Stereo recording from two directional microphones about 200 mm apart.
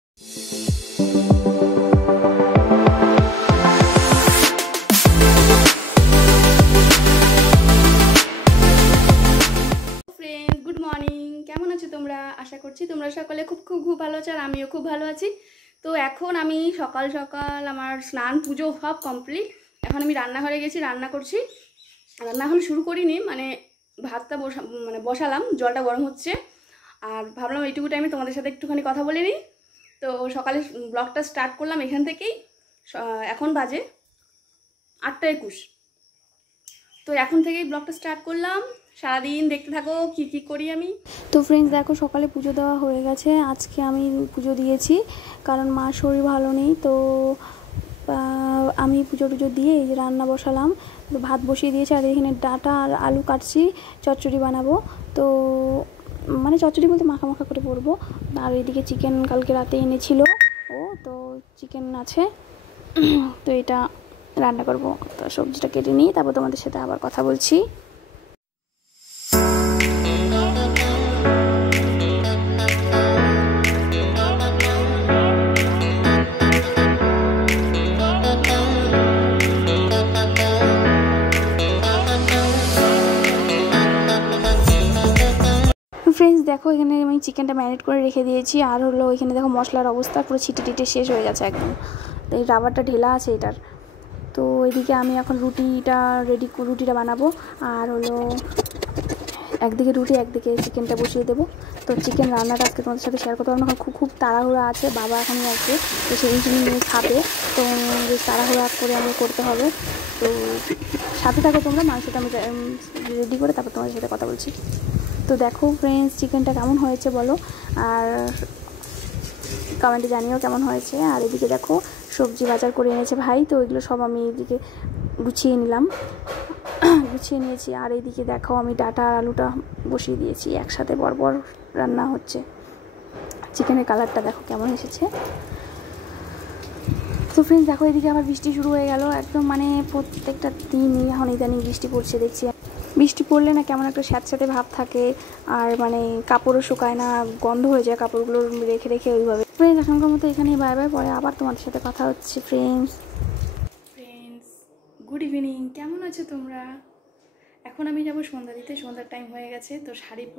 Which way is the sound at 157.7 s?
10° right (ahead or behind).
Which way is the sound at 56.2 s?
15° left (ahead or behind).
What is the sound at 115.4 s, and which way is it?
A woman's voice, 25° left (ahead or behind).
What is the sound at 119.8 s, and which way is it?
A woman's voice, 20° left (ahead or behind).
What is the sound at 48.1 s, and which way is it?
A woman's voice, 25° left (ahead or behind).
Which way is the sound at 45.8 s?
20° left (ahead or behind).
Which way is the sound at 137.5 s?
15° left (ahead or behind).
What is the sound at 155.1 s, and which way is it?
A woman's voice, 10° right (ahead or behind).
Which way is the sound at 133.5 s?
20° left (ahead or behind).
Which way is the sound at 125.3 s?
25° left (ahead or behind).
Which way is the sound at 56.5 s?
30° left (ahead or behind).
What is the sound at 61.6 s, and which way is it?
A woman's voice, 20° left (ahead or behind).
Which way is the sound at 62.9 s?
15° left (ahead or behind).